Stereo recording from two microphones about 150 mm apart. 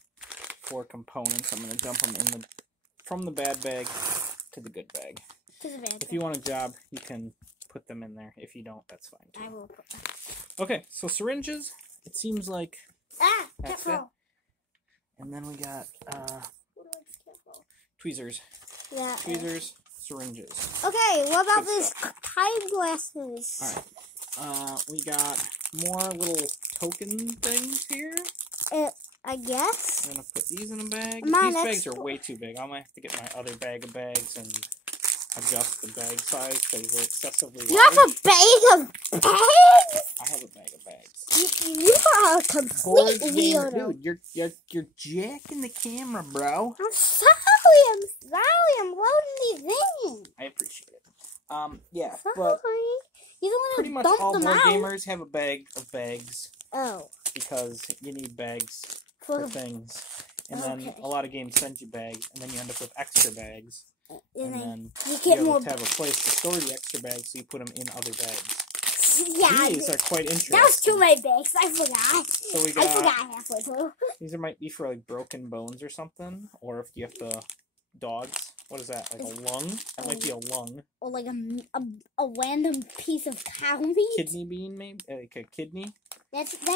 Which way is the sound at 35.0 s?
20° right (ahead or behind).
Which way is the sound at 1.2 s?
85° right.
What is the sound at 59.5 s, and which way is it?
Speech, 5° left (ahead or behind).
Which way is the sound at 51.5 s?
15° left (ahead or behind).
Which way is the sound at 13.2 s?
90° left.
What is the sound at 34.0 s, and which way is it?
A child's voice, 5° left (ahead or behind).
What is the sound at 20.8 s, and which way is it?
Speech, 20° left (ahead or behind).